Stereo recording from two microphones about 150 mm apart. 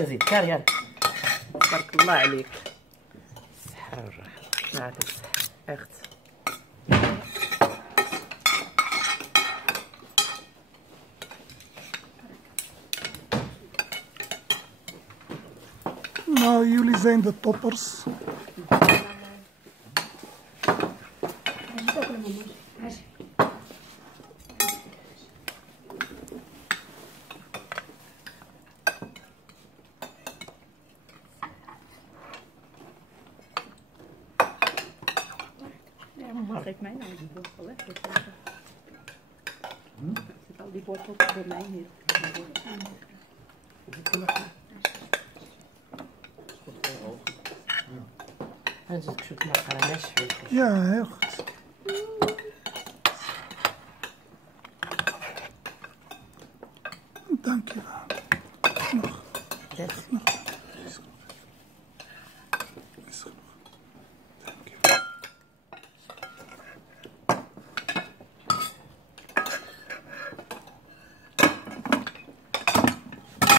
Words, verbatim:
زيد كار يلا تبارك الله عليك. الصحة والراحة. ما عندك الصحة اخت. Nou, jullie zijn de toppers. Geef mij nou die wortel, hè. Hm? Zit al die wortel bij mij hier. En zit ik zoek maar aan een mes. Ja, heel goed. Dank je wel. Nog. Yes. Nog.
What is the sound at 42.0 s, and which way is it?
Stir, 30° right (ahead or behind).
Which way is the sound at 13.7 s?
20° right (ahead or behind).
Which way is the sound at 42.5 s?
10° right (ahead or behind).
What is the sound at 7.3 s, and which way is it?
Cutlery, 20° right (ahead or behind).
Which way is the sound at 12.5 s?
20° right (ahead or behind).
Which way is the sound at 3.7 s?
Centre (ahead or behind).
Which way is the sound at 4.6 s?
15° left (ahead or behind).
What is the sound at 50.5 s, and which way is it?
Dishes, 25° right (ahead or behind).